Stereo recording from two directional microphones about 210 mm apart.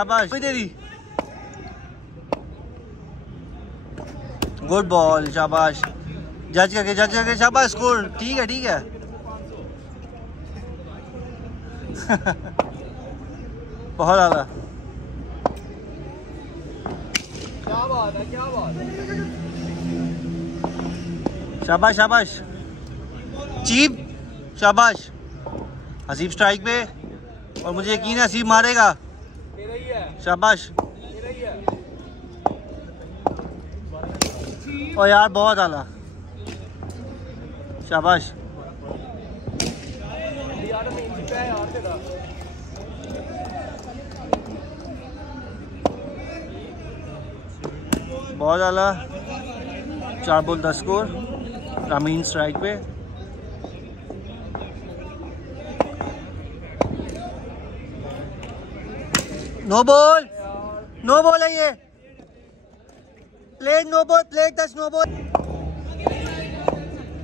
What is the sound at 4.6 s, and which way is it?
Speech, 5° left (ahead or behind).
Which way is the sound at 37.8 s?
5° left (ahead or behind).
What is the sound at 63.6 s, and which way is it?
Speech, 15° left (ahead or behind).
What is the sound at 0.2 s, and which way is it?
Speech, 5° left (ahead or behind).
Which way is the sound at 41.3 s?
35° left (ahead or behind).